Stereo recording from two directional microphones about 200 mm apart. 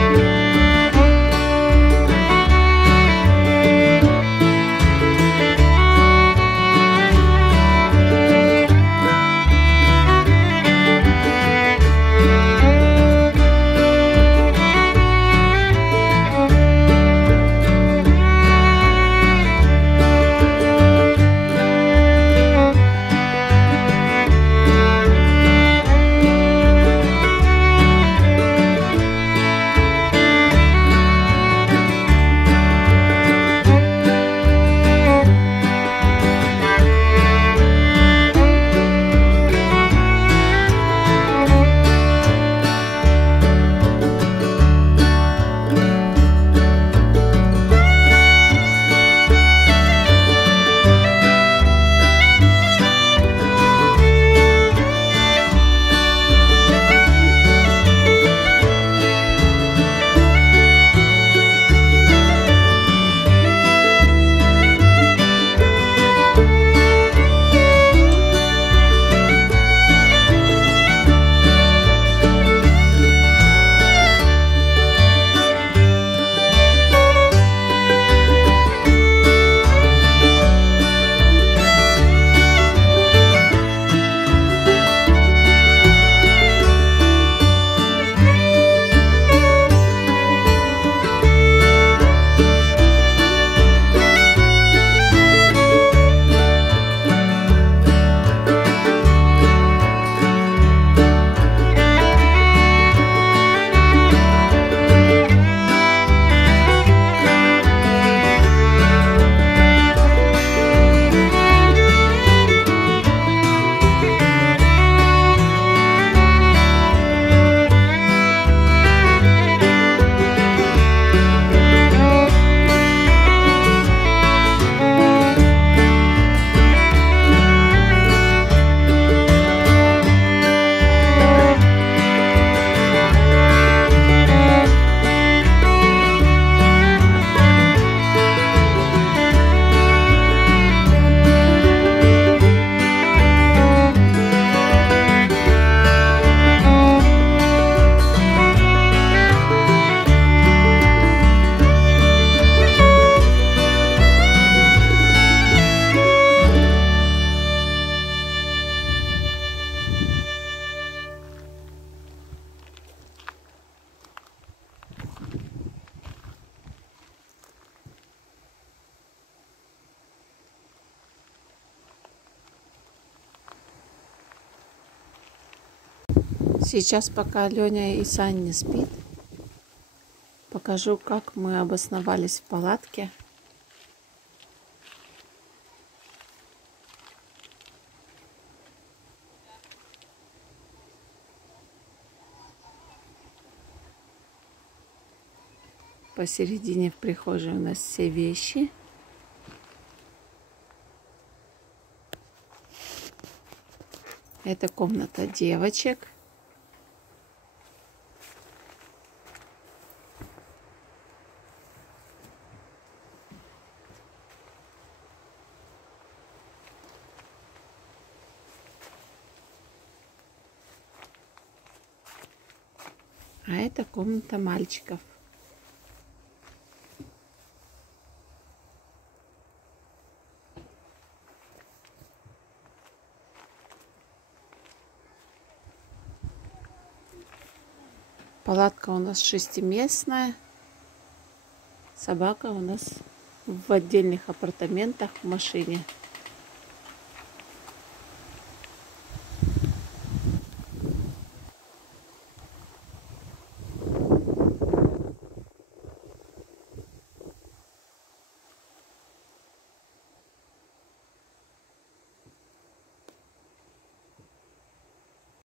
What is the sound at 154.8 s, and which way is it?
Music, centre (ahead or behind).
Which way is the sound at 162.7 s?
Centre (ahead or behind).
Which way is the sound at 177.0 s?
40° right (ahead or behind).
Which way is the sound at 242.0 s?
40° right (ahead or behind).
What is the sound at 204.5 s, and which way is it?
Speech, 35° right (ahead or behind).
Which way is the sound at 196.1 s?
40° right (ahead or behind).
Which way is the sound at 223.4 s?
40° right (ahead or behind).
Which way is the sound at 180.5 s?
35° right (ahead or behind).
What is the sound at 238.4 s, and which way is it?
Speech, 45° right (ahead or behind).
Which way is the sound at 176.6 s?
40° right (ahead or behind).